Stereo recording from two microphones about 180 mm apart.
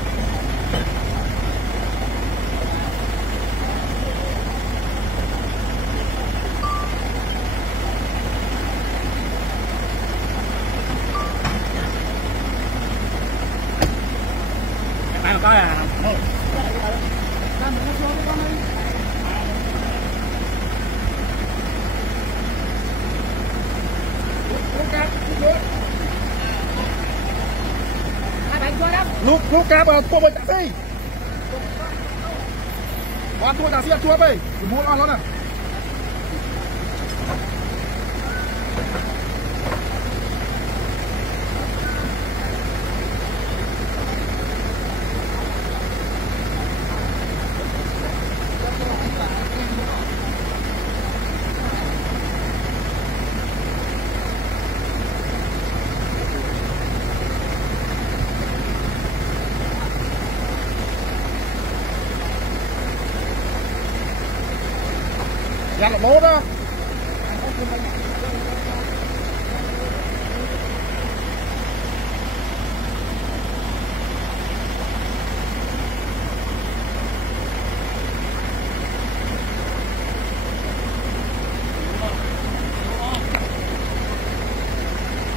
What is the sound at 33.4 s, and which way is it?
Speech, 70° right (ahead or behind).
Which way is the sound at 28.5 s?
65° right (ahead or behind).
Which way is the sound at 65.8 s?
60° right (ahead or behind).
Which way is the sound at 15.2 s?
80° right.